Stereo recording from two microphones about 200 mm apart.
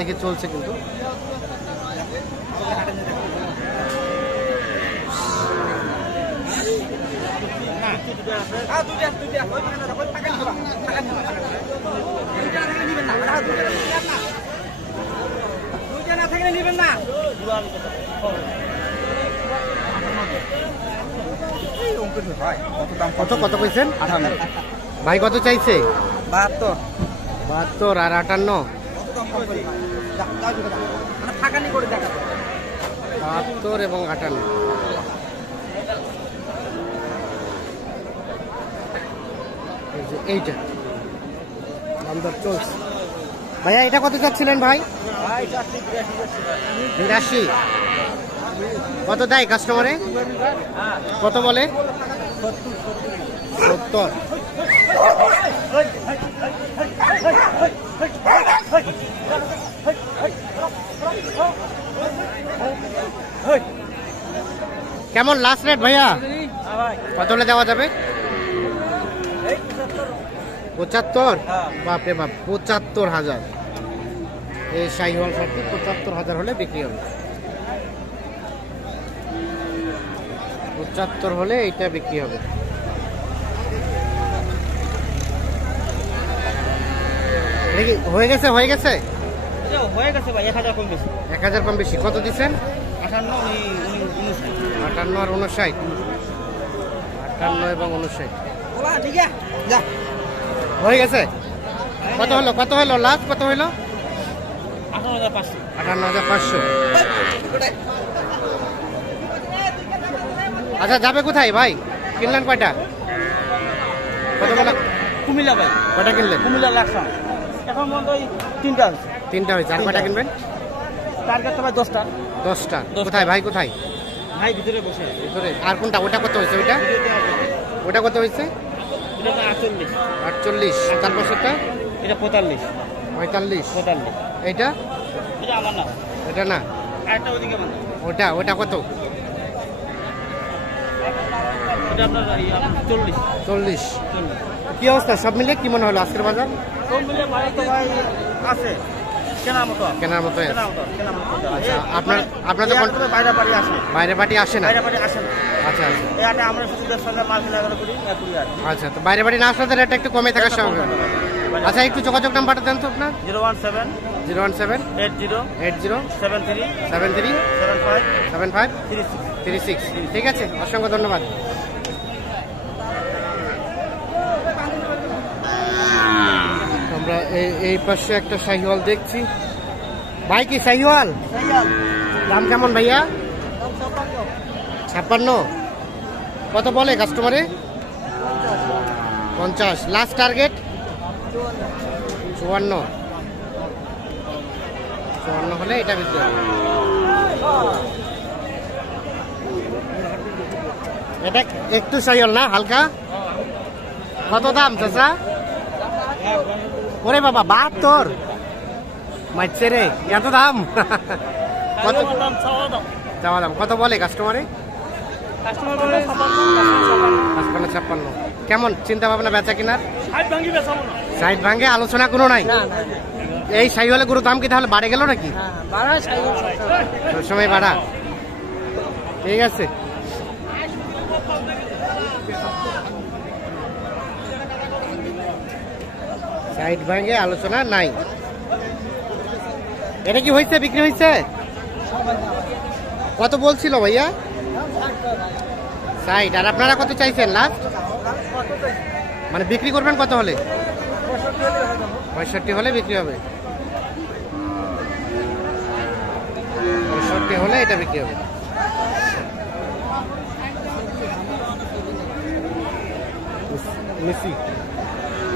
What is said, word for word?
থেকে চলছে কিন্তু কত কত কইছেন? আটান্ন। ভাই কত চাইছে? বাহাত্তর। বাহাত্তর আর আটান্ন। বাহাত্তর এবং আটান্ন। এইটা দাম দর চলছে। ভাইয়া এটা কত চাচ্ছিলেন ভাই? বিরাশি। কত দেয় কাস্টমারে? কত বলে? সত্তর। কেমন লাস্ট রেট ভাইয়া? কত হলে দেওয়া যাবে? পঁচাত্তর। বাপরে বাপ, পঁচাত্তর হাজার। এই শাহিওয়াল সারটি পঁচাত্তর হাজার হলে বিক্রি হবে। পঁচাত্তর হলে এইটা বিক্রি হবে। হয়ে গেছে হয়ে গেছে হয়ে গেছে ভাই। এক হাজার কম বেশি। এক হাজার কম বেশি। কত দিচ্ছেন? আটান্ন আটান্ন আর উনষাট। আটান্ন এবং উনষাট হয়ে গেছে। কত হলো কত হলো লাস্ট কত হলো? আটান্ন হাজার পাঁচশো। আটান্ন হাজার পাঁচশো। আচ্ছা যাবে কোথায় ভাই? কিনলেন কয়টা? কত বলা? কুমিল্লা ভাই। কয়টা কিনলেন? কুমিল্লা লাকসাম। এখন মনে হয় তিনটা হয়েছে। তিনটা হয়েছে। আর কয়টা কিনবেন? টার্গেট তো ভাই দশটা। দশটা। কোথায় ভাই কোথায়? ভাই ভিতরে বসে ভিতরে। আর কোনটা? ওটা কত হয়েছে? ওইটা ওটা কত হয়েছে? আটচল্লিশ। আটচল্লিশ। তার পাশেরটা? এটা পঁয়তাল্লিশ। পঁয়তাল্লিশ। পঁয়তাল্লিশ। এইটা? এটা আমার না। এটা না। একটা ওইদিকে মানে। ওটা ওটা কত? এটা আপনার চল্লিশ। চল্লিশ। কি অবস্থা সব মিলে কি মনে হলো আজকের বাজার? সব মিলে ভাই তো ভাই আছে কেনার মতো। কেনার মতো। আচ্ছা আপনার আপনাদের বাইরে বাড়ি আসে? বাইরে বাড়ি আসে না। বাইরে বাড়ি আসে না। আচ্ছা আচ্ছা। এটা আমরা সুদের সঙ্গে মাল কেনাকাটা করি একুরি আর। আচ্ছা তো বাইরে বাড়ি না আসলে রেট একটু কমে থাকার সম্ভাবনা। আচ্ছা একটু যোগাযোগ নাম্বারটা দেন তো আপনার। Zero one seven zero one seven eight zero eight zero seven three seven three seven five seven five three six three six. ঠিক আছে, অসংখ্য ধন্যবাদ। আমরা এই পাশে একটা শাহিওয়াল দেখছি। ভাই কি শাহিওয়াল? দাম কেমন ভাইয়া? ছাপ্পান্ন। কত বলে কাস্টমারে? পঞ্চাশ। Last target? চুয়ান্ন। চুয়ান্ন হলে এটা বিক্রি হবে। এটা একটু শাহিওয়াল না, হালকা। কত দাম চাচা? ওরে বাবা, বাহাত্তর। মারছে রে, এত দাম? কত চাওয়া দাম? কত বলে কাস্টমারে? ছাপ্পান্ন। ছাপ্পান্ন। কেমন চিন্তা ভাবনা বেচা কিনার? ষাট ভাঙে, আলোচনা কোনো নাই। এই শাহিওয়ালের গরুর দাম কি তাহলে বাড়ে গেল নাকি? সবসময় বাড়া। ঠিক আছে। ষাট ভাঙে আলোচনা নাই। এটা কি হয়েছে? বিক্রি হয়েছে? কত বলছিল ভাইয়া? ষাট। আর আপনারা কত চাইছেন লাস্ট? মানে বিক্রি করবেন কত হলে? পঁয়ষট্টি হলে বিক্রি হবে। পঁয়ষট্টি হলে এটা বিক্রি হবে। মিসি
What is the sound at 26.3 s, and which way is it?
Speech, 15° right (ahead or behind).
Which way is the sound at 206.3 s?
35° right (ahead or behind).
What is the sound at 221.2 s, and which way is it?
Speech, 5° left (ahead or behind).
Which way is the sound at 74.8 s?
Centre (ahead or behind).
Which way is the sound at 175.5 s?
20° right (ahead or behind).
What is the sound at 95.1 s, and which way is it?
Speech, centre (ahead or behind).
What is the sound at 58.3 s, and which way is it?
Speech, 45° right (ahead or behind).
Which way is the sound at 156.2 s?
15° left (ahead or behind).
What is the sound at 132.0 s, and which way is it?
Speech, 60° left (ahead or behind).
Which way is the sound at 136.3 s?
5° left (ahead or behind).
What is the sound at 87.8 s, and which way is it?
Speech, 15° left (ahead or behind).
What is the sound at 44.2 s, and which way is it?
Speech, 15° left (ahead or behind).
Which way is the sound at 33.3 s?
Centre (ahead or behind).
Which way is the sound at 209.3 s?
5° left (ahead or behind).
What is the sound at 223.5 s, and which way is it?
Speech, 5° left (ahead or behind).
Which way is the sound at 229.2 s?
10° left (ahead or behind).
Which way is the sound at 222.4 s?
20° left (ahead or behind).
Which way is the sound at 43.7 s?
15° left (ahead or behind).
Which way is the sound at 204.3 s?
5° left (ahead or behind).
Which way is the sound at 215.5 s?
5° left (ahead or behind).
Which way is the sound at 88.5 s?
5° left (ahead or behind).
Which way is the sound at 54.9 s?
30° right (ahead or behind).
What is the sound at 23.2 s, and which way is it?
Speech, 15° left (ahead or behind).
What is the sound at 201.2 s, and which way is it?
Speech, 15° left (ahead or behind).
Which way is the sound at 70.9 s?
5° right (ahead or behind).